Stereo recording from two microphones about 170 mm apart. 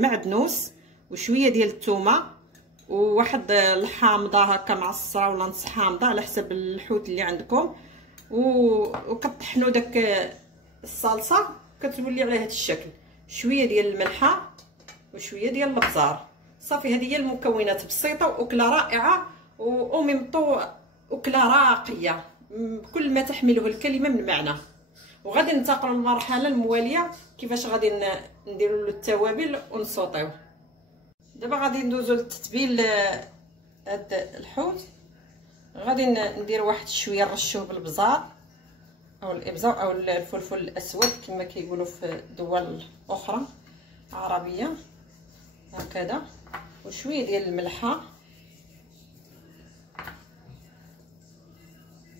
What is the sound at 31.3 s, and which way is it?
A woman's voice, 40° right (ahead or behind).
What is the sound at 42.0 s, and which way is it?
Speech, 30° right (ahead or behind).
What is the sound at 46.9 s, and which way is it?
Speech, 30° right (ahead or behind).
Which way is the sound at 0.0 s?
40° right (ahead or behind).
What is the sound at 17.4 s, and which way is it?
A woman's voice, 45° right (ahead or behind).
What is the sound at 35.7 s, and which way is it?
Speech, 30° right (ahead or behind).